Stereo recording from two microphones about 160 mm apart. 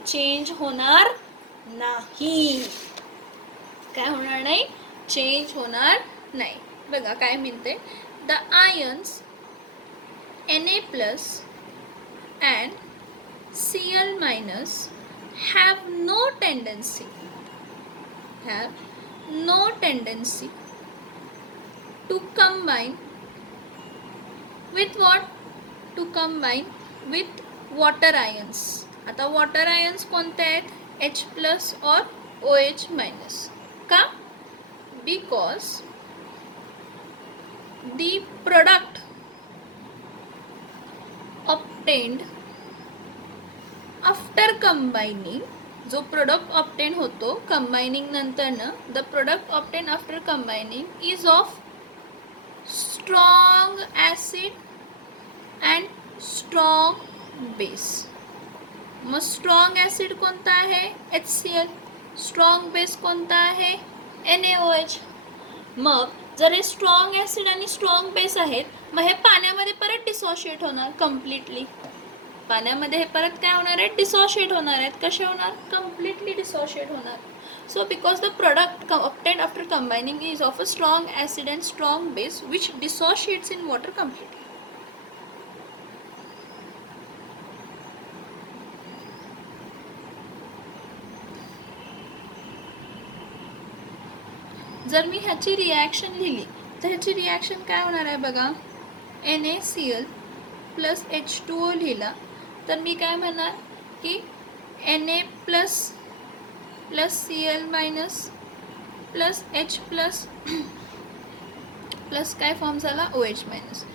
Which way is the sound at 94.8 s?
60° right (ahead or behind).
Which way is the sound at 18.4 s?
70° right (ahead or behind).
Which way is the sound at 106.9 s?
60° right (ahead or behind).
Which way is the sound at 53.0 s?
65° right (ahead or behind).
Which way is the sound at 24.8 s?
65° right (ahead or behind).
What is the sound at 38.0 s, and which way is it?
A woman's voice, 65° right (ahead or behind).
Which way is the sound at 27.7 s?
75° right (ahead or behind).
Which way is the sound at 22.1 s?
70° right (ahead or behind).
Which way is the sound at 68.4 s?
45° right (ahead or behind).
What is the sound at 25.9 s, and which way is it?
A woman's voice, 75° right (ahead or behind).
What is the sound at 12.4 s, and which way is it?
A woman's voice, 65° right (ahead or behind).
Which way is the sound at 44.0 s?
65° right (ahead or behind).